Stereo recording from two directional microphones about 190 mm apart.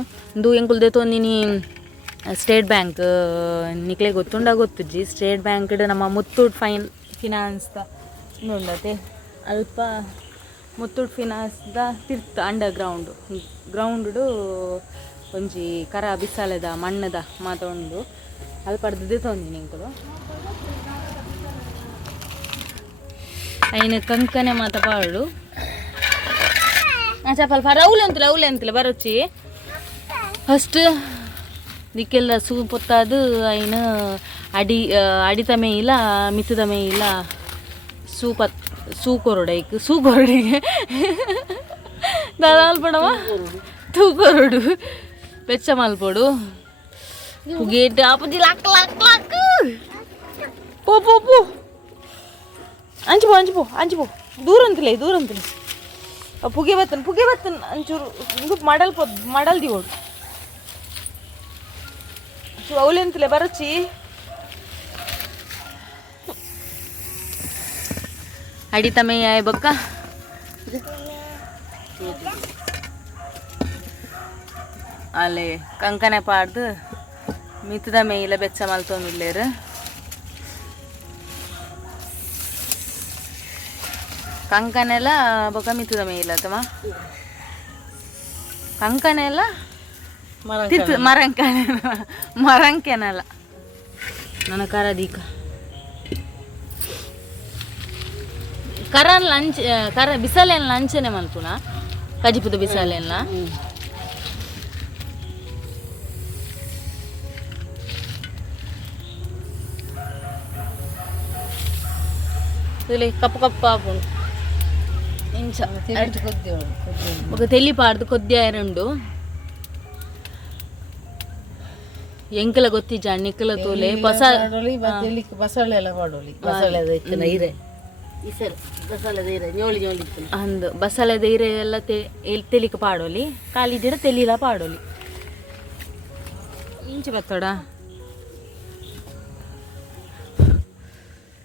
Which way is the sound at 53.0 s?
Centre (ahead or behind).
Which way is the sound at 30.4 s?
5° right (ahead or behind).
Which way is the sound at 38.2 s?
Centre (ahead or behind).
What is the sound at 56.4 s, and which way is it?
Speech, 5° right (ahead or behind).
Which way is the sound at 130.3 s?
5° right (ahead or behind).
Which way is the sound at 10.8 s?
5° right (ahead or behind).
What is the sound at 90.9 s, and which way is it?
A woman's voice, 5° right (ahead or behind).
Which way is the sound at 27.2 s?
25° right (ahead or behind).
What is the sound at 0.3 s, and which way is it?
Speech, 5° right (ahead or behind).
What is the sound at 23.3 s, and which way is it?
Rub, 5° left (ahead or behind).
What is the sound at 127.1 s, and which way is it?
Speech, 50° right (ahead or behind).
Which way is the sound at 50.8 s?
30° right (ahead or behind).